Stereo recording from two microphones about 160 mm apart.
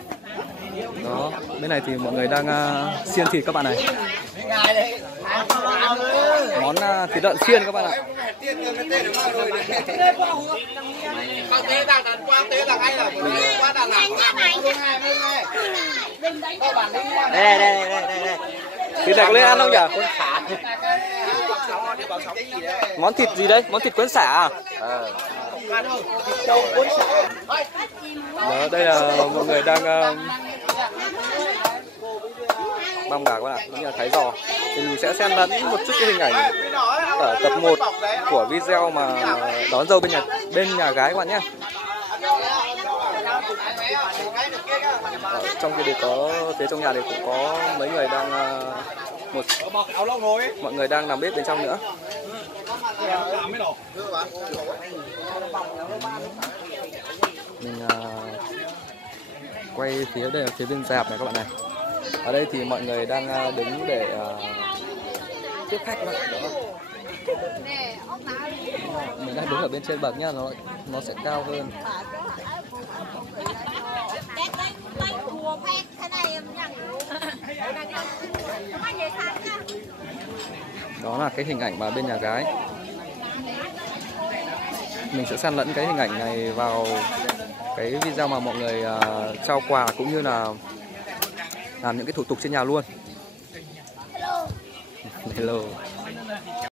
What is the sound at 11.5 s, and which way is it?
Speech, 65° right (ahead or behind).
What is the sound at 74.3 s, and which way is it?
Children playing, 35° right (ahead or behind).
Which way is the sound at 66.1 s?
15° right (ahead or behind).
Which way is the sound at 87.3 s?
5° right (ahead or behind).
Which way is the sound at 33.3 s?
15° left (ahead or behind).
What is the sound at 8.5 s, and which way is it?
Speech, 60° right (ahead or behind).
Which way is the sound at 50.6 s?
10° left (ahead or behind).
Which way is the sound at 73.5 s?
40° right (ahead or behind).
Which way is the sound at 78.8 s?
15° right (ahead or behind).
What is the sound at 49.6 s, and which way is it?
Speech, 55° right (ahead or behind).